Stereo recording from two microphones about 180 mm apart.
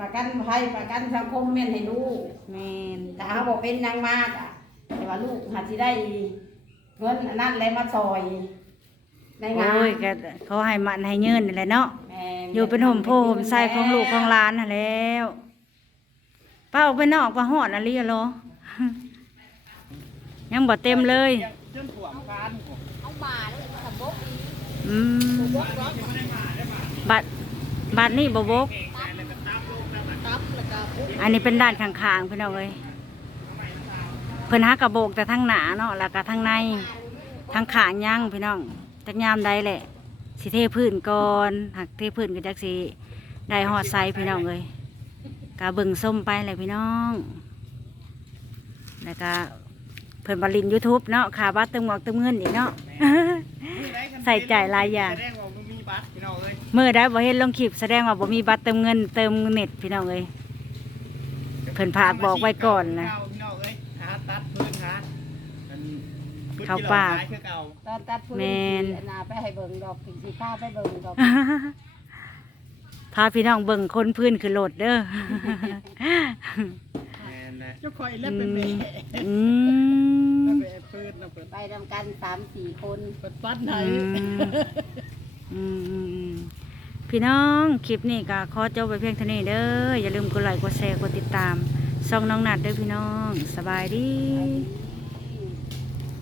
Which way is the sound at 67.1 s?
70° right (ahead or behind).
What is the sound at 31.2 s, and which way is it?
Speech, 5° right (ahead or behind).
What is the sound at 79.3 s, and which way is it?
Humming, 5° right (ahead or behind).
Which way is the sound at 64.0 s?
75° right (ahead or behind).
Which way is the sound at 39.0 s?
Centre (ahead or behind).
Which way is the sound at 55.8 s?
70° right (ahead or behind).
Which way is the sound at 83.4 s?
45° right (ahead or behind).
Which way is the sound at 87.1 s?
5° right (ahead or behind).